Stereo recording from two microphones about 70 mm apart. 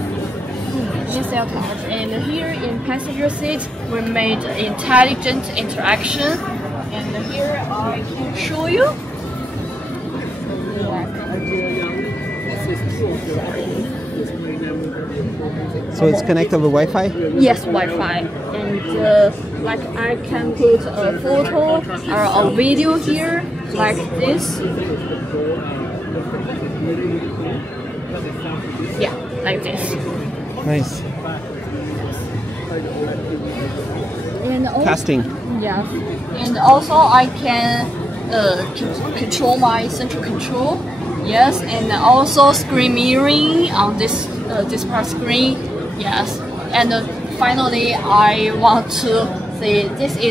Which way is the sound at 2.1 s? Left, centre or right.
Centre.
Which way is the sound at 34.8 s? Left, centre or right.
Centre.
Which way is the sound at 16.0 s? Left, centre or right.
Centre.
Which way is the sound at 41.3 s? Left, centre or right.
Centre.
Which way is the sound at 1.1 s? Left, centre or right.
Right.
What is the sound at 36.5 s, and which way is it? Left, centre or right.
A woman's voice, centre.